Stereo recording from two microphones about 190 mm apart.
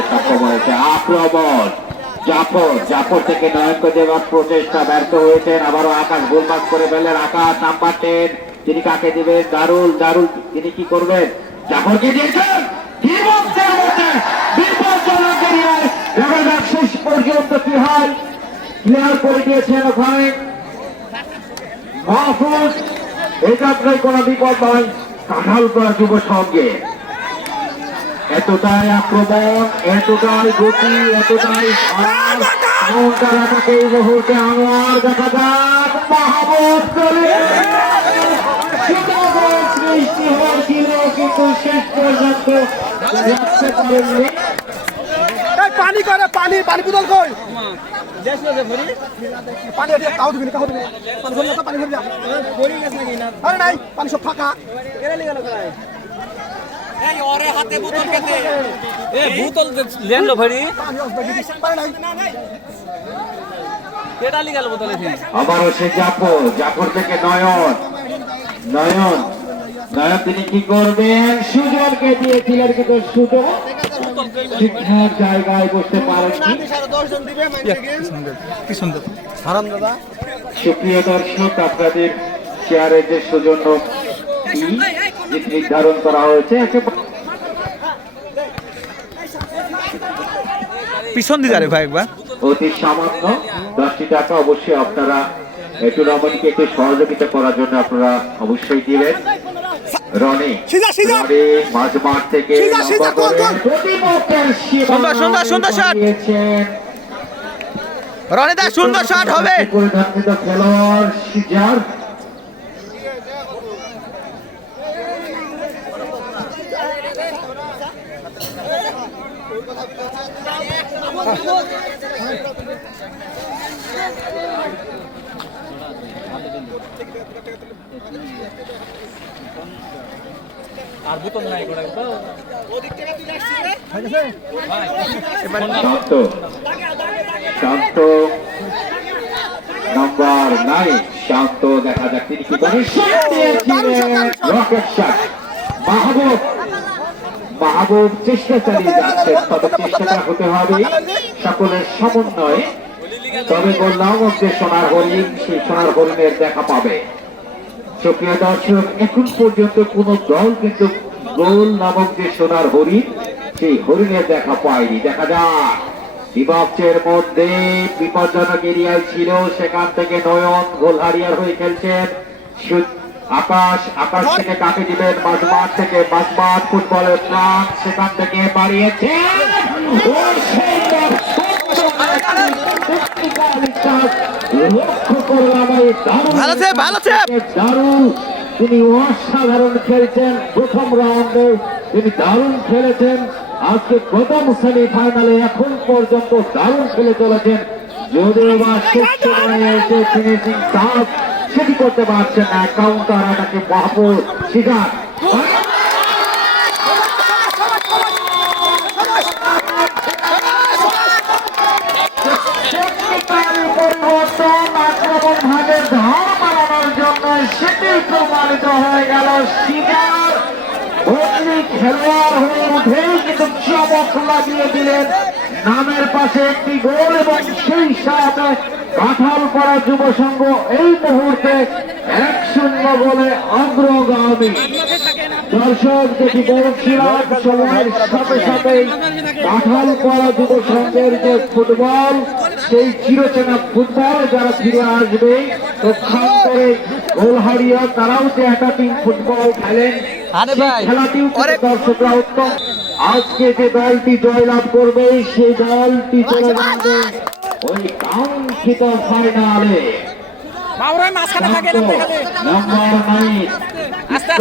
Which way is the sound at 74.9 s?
45° left (ahead or behind).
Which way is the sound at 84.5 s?
55° right (ahead or behind).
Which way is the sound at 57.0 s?
35° left (ahead or behind).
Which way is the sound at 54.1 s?
5° left (ahead or behind).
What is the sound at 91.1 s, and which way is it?
Speech, 5° right (ahead or behind).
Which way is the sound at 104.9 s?
5° left (ahead or behind).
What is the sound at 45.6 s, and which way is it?
Chatter, 5° left (ahead or behind).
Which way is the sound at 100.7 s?
40° left (ahead or behind).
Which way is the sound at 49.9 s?
10° left (ahead or behind).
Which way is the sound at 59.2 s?
50° left (ahead or behind).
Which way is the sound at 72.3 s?
45° left (ahead or behind).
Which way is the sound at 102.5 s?
30° left (ahead or behind).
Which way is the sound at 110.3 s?
20° right (ahead or behind).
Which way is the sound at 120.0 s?
40° right (ahead or behind).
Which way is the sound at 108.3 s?
Centre (ahead or behind).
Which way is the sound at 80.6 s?
40° left (ahead or behind).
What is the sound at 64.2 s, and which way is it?
Speech, 25° left (ahead or behind).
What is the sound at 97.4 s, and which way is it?
Speech, 10° right (ahead or behind).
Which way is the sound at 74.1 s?
25° left (ahead or behind).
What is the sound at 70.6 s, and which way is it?
A man's voice, 30° left (ahead or behind).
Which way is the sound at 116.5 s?
45° right (ahead or behind).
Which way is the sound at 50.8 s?
25° left (ahead or behind).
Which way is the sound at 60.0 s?
25° left (ahead or behind).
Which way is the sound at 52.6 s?
20° right (ahead or behind).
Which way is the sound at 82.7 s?
20° left (ahead or behind).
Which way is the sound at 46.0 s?
5° left (ahead or behind).